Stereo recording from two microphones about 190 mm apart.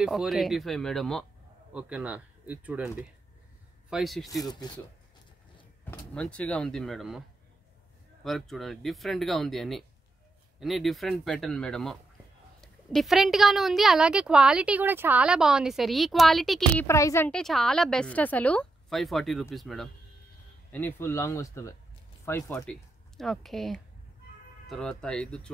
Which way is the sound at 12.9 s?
Centre (ahead or behind).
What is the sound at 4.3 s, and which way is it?
Speech, 20° left (ahead or behind).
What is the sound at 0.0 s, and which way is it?
Speech, centre (ahead or behind).